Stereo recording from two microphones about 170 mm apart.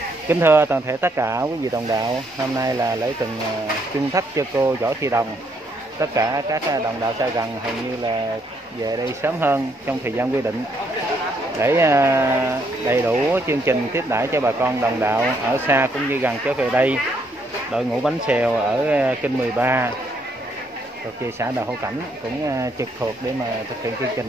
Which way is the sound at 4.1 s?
20° right (ahead or behind).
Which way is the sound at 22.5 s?
15° right (ahead or behind).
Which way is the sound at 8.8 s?
15° right (ahead or behind).